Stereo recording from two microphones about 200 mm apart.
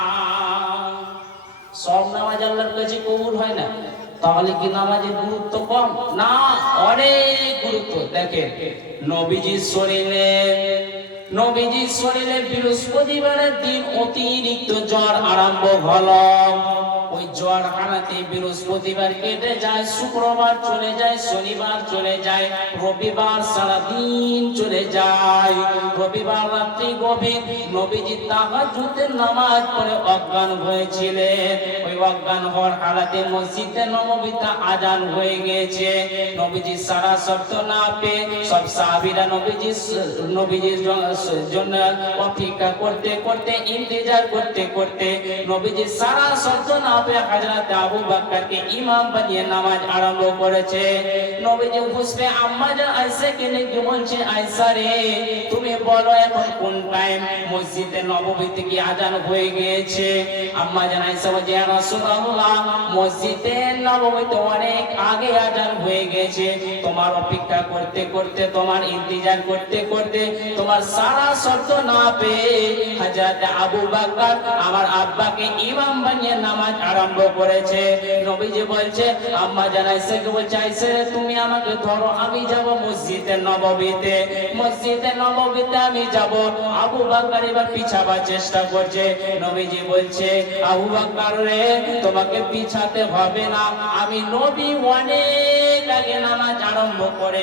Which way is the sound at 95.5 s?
50° left (ahead or behind).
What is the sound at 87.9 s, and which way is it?
Speech, 50° left (ahead or behind).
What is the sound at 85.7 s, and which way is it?
Speech, 50° left (ahead or behind).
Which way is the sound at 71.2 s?
50° left (ahead or behind).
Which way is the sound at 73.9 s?
50° left (ahead or behind).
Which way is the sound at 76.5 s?
50° left (ahead or behind).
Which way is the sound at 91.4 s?
50° left (ahead or behind).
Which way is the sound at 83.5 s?
50° left (ahead or behind).